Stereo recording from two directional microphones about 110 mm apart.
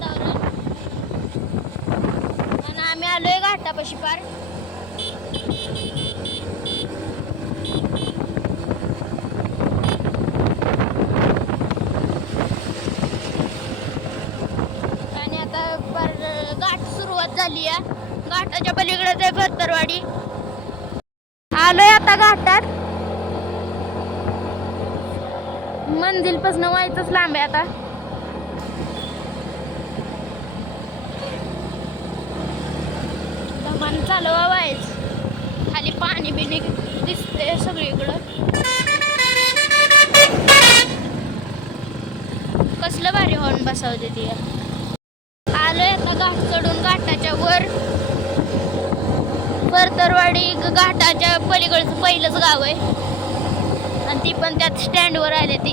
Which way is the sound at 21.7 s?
15° left (ahead or behind).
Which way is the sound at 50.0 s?
5° left (ahead or behind).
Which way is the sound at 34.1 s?
55° left (ahead or behind).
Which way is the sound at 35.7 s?
5° left (ahead or behind).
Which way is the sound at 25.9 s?
45° left (ahead or behind).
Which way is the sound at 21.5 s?
Centre (ahead or behind).